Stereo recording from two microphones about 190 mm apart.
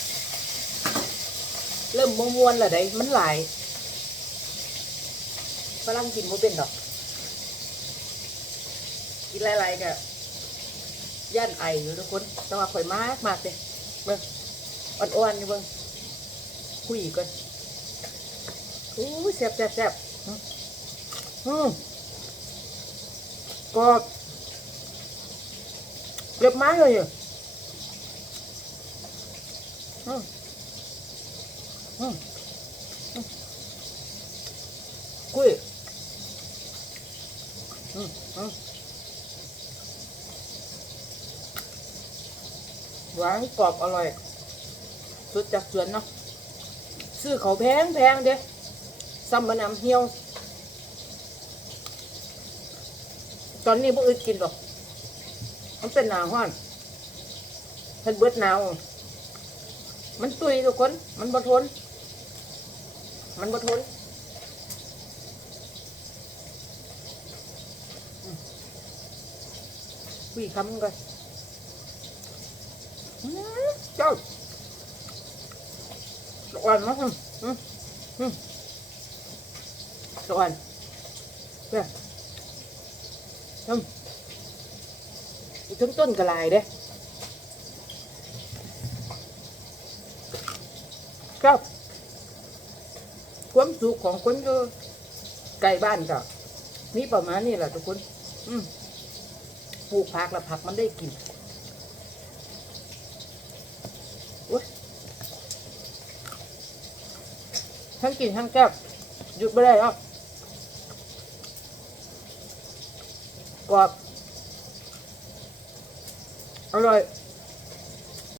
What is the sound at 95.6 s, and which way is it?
Speech, centre (ahead or behind).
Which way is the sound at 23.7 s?
Centre (ahead or behind).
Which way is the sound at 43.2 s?
10° left (ahead or behind).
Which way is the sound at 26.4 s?
Centre (ahead or behind).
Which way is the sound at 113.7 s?
Centre (ahead or behind).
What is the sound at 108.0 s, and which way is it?
Speech, centre (ahead or behind).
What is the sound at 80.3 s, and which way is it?
Speech, 5° left (ahead or behind).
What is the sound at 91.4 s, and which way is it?
Speech, 5° left (ahead or behind).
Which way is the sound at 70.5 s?
Centre (ahead or behind).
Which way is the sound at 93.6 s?
Centre (ahead or behind).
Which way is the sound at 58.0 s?
5° left (ahead or behind).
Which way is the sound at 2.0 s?
5° left (ahead or behind).